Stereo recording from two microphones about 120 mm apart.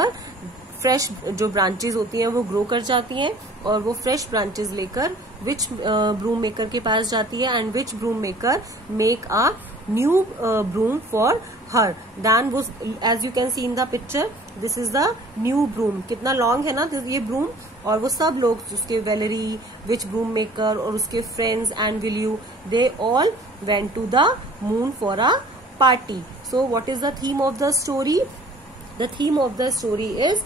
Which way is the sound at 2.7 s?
40° right (ahead or behind).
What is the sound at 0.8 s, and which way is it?
A woman's voice, 30° right (ahead or behind).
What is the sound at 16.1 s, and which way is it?
A woman's voice, 30° right (ahead or behind).